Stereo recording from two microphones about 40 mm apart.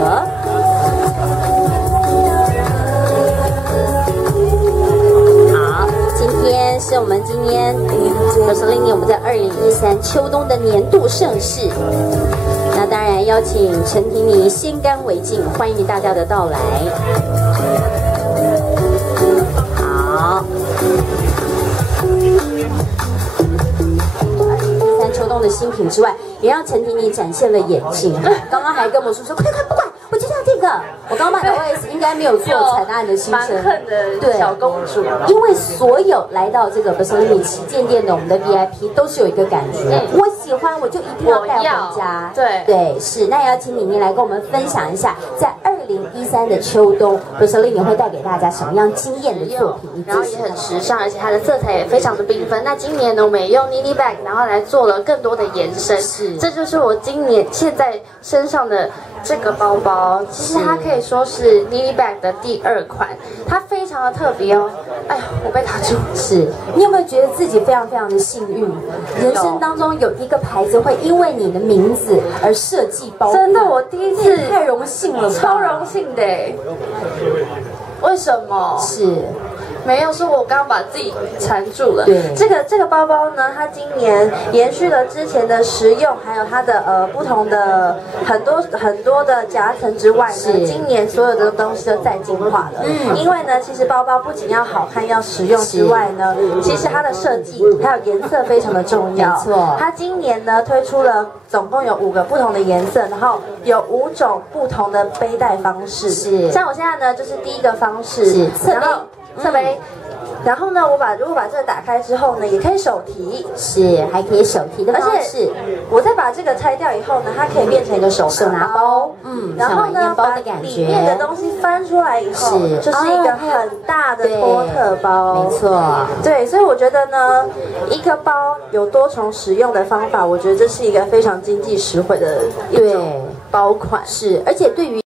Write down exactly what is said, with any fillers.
是我们今天九十零年我们在二零一三秋冬的年度盛事，那当然邀请陈婷妮先干为敬，欢迎大家的到来。好，二零一三秋冬的新品之外，也让陈婷妮展现了眼镜。刚刚还跟我们说说，快快不管，我就要这个。我刚买的 O S 应该没有做彩蛋的心声，对，小公主。因为所有来到这个 Bersolini 旗舰店的我们的 V I P 都是有一个感觉，嗯、我喜欢我就一定要带回家。对对是，那也要请妮妮来跟我们分享一下，在二零一三的秋冬 Bersolini 会带给大家什么样惊艳的作品，然后也很时尚，而且它的色彩也非常的缤纷。那今年呢，我们也用 Nini Bag 然后来做了更多的延伸，是，这就是我今年现在身上的。这个包包其实它可以说是 Nini Bag 的第二款，它非常的特别哦。哎呀，我被卡住。是你有没有觉得自己非常非常的幸运？人生当中有一个牌子会因为你的名字而设计包包，真的，我第一次太荣幸了，超荣幸的。为什么？是。没有，是我刚刚把自己缠住了。对，这个这个包包呢，它今年延续了之前的实用，还有它的呃不同的很多很多的夹层之外呢，今年所有的东西都再进化了。嗯，因为呢，其实包包不仅要好看、要实用之外呢，其实它的设计还有颜色非常的重要。没错，它今年呢推出了总共有五个不同的颜色，然后有五种不同的背带方式。是，像我现在呢就是第一个方式，然后。侧背，然后呢，我把如果把这个打开之后呢，也可以手提，是还可以手提的方式。我再把这个拆掉以后呢，它可以变成一个手手拿包，嗯，然后呢，把里面的东西翻出来以后，是就是一个很大的托特包，没错，对，所以我觉得呢，一个包有多重使用的方法，我觉得这是一个非常经济实惠的一种包款，是，而且对于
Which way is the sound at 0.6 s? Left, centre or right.
Centre.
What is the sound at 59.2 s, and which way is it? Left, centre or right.
A woman's voice, centre.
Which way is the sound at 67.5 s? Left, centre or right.
Centre.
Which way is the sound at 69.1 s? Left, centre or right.
Centre.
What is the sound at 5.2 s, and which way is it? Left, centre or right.
Music, centre.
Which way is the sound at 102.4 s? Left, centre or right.
Centre.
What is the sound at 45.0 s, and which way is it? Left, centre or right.
A child's voice, left.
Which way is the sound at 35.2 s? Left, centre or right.
Centre.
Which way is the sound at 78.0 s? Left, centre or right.
Centre.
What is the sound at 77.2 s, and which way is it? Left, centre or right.
Speech, centre.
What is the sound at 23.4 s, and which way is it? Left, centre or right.
Speech, centre.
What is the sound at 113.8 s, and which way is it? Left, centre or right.
A woman's voice, centre.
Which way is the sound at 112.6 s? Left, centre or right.
Centre.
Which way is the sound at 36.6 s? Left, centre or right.
Centre.